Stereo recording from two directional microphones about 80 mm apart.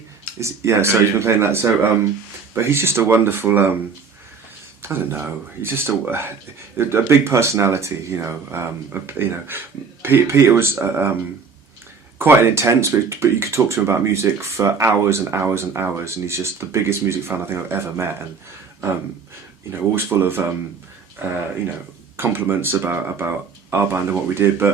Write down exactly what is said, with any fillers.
Is, yeah, okay, so he's yeah. been playing that. So, um, but he's just a wonderful. Um, I don't know. He's just a, a big personality, you know. Um, you know, Peter, Peter was uh, um, quite intense, but, but you could talk to him about music for hours and hours and hours, and he's just the biggest music fan I think I've ever met, and um, you know, always full of um, uh, you know compliments about about our band and what we did, but.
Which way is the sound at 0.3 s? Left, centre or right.
Right.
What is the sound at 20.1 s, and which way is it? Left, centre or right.
Speech, right.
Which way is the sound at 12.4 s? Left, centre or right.
Right.